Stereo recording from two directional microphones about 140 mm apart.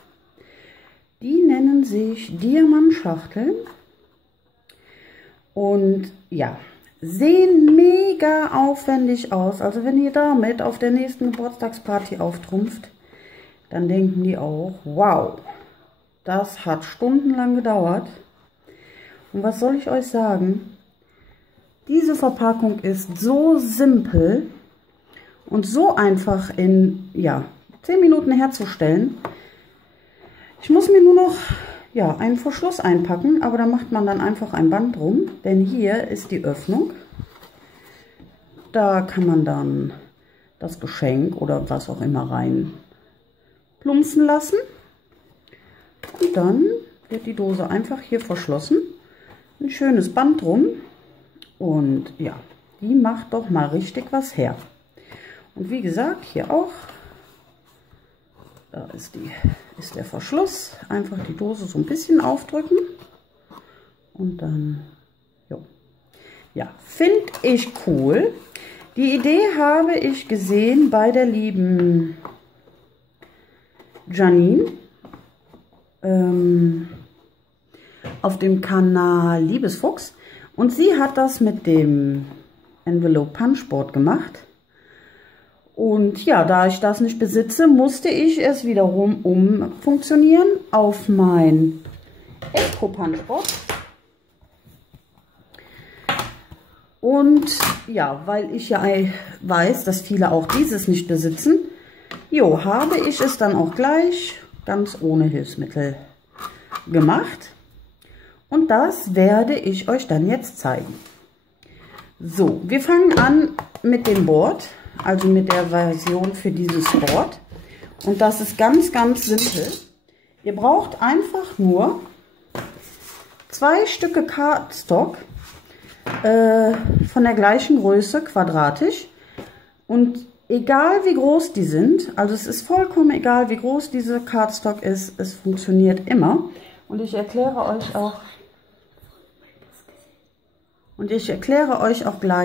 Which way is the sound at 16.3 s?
10° left (ahead or behind).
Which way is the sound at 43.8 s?
25° left (ahead or behind).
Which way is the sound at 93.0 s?
25° right (ahead or behind).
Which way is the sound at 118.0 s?
Centre (ahead or behind).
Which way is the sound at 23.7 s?
20° left (ahead or behind).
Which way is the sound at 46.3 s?
20° left (ahead or behind).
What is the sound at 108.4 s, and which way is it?
Speech, 25° left (ahead or behind).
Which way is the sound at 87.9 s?
Centre (ahead or behind).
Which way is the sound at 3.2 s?
5° left (ahead or behind).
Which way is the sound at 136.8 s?
5° right (ahead or behind).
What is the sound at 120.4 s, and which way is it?
Speech, 30° left (ahead or behind).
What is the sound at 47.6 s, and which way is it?
Speech, 20° left (ahead or behind).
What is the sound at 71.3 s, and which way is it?
Speech, 20° left (ahead or behind).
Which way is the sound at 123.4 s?
20° left (ahead or behind).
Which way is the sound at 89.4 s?
20° left (ahead or behind).